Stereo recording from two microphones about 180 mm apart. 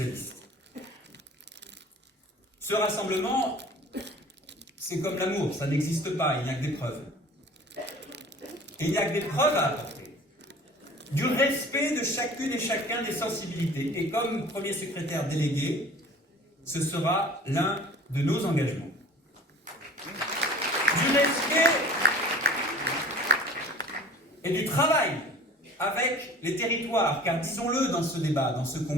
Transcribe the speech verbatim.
Ce rassemblement, c'est comme l'amour, ça n'existe pas, il n'y a que des preuves. Et il n'y a que des preuves à apporter. Du respect de chacune et chacun des sensibilités. Et comme premier secrétaire délégué, ce sera l'un de nos engagements. Du respect et du travail avec les territoires, car disons-le dans ce débat, dans ce combat,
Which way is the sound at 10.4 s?
75° right (ahead or behind).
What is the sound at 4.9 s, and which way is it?
A man's voice, 15° left (ahead or behind).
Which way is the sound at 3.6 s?
75° right (ahead or behind).